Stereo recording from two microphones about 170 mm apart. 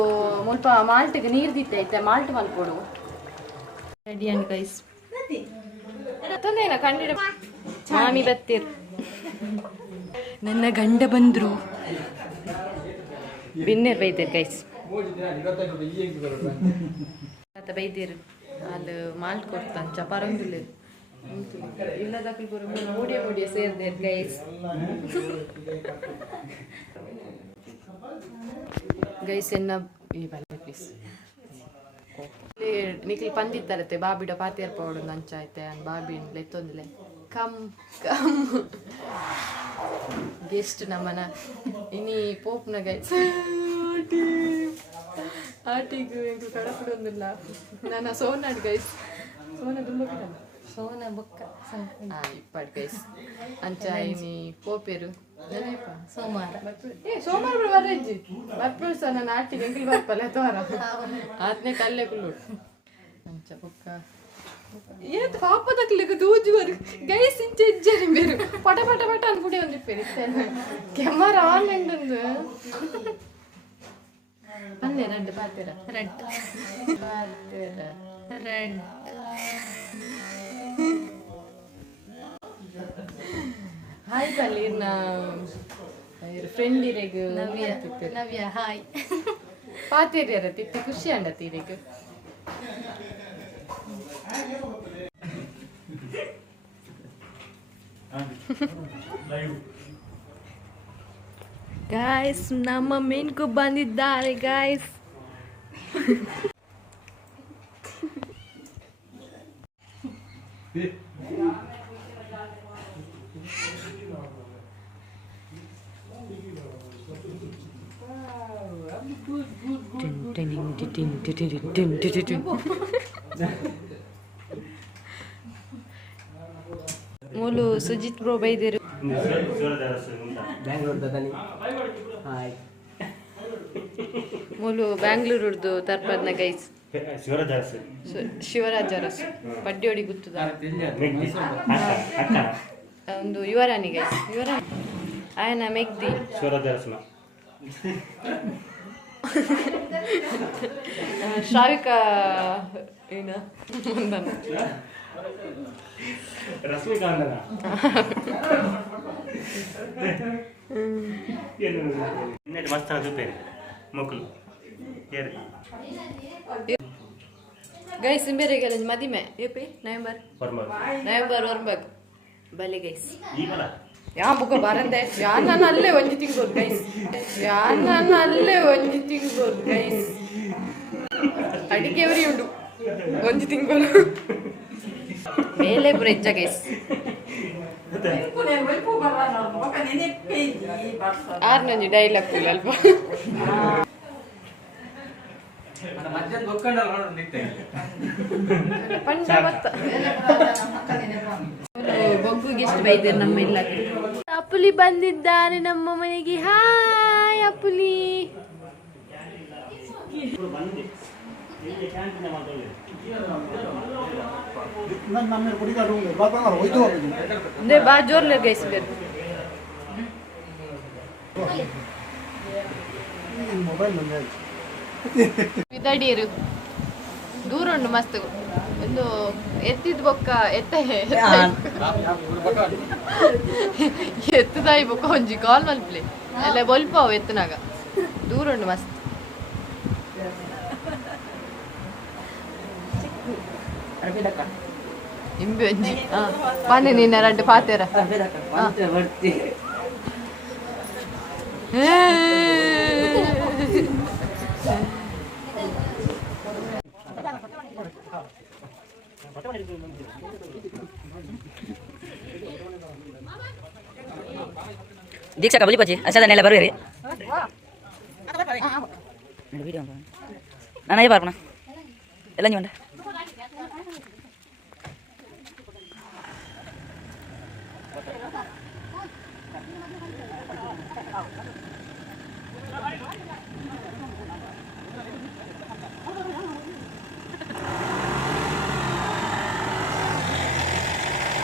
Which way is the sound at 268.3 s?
80° right.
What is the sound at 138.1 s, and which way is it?
A man's voice, centre (ahead or behind).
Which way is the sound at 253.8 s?
Centre (ahead or behind).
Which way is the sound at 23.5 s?
30° left (ahead or behind).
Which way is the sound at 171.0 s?
50° right (ahead or behind).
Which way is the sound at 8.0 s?
10° left (ahead or behind).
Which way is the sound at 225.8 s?
5° left (ahead or behind).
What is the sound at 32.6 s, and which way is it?
A woman's voice, 10° right (ahead or behind).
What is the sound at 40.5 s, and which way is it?
Speech, 20° right (ahead or behind).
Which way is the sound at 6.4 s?
5° left (ahead or behind).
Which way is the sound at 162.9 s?
Centre (ahead or behind).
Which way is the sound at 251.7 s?
5° right (ahead or behind).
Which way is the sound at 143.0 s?
Centre (ahead or behind).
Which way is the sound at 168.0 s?
55° right (ahead or behind).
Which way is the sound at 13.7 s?
5° right (ahead or behind).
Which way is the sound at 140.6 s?
90° right.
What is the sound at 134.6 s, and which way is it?
A man's voice, centre (ahead or behind).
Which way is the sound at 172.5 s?
40° right (ahead or behind).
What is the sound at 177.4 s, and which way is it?
A woman's voice, 10° right (ahead or behind).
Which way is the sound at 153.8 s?
Centre (ahead or behind).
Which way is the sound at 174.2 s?
5° right (ahead or behind).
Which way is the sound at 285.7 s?
15° right (ahead or behind).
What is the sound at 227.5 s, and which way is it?
Speech, 5° left (ahead or behind).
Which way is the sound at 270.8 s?
10° right (ahead or behind).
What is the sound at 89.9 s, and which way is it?
A woman's voice, 25° right (ahead or behind).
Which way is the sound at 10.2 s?
Centre (ahead or behind).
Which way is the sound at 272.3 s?
15° right (ahead or behind).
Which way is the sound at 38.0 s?
20° right (ahead or behind).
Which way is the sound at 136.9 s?
40° left (ahead or behind).